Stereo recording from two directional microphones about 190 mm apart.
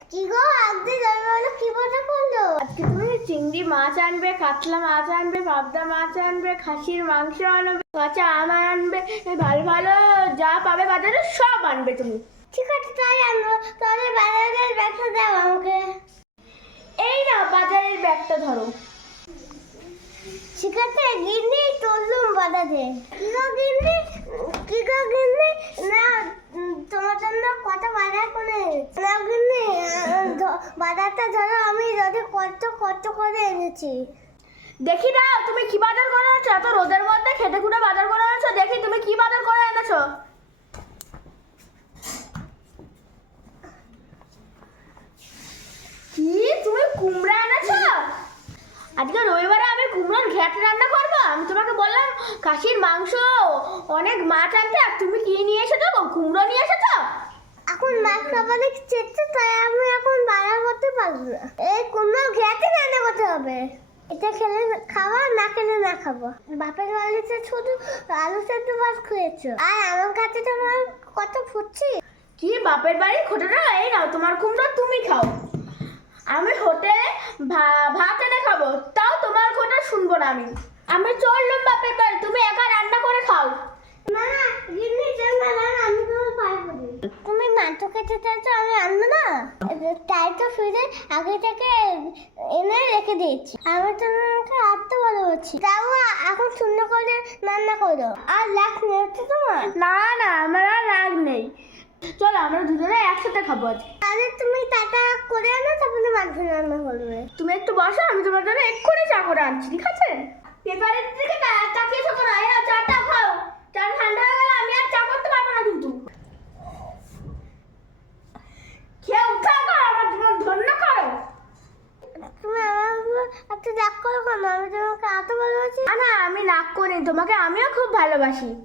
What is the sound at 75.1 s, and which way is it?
A child's voice, 40° right (ahead or behind).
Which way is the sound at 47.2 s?
20° right (ahead or behind).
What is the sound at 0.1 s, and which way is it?
A child's voice, 20° right (ahead or behind).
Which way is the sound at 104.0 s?
20° right (ahead or behind).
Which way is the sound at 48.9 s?
25° right (ahead or behind).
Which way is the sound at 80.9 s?
25° right (ahead or behind).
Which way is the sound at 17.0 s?
25° right (ahead or behind).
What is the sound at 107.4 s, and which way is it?
A woman's voice, 25° right (ahead or behind).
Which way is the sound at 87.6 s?
25° right (ahead or behind).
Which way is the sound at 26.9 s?
20° right (ahead or behind).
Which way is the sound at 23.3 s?
15° right (ahead or behind).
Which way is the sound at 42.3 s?
20° left (ahead or behind).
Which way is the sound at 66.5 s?
15° right (ahead or behind).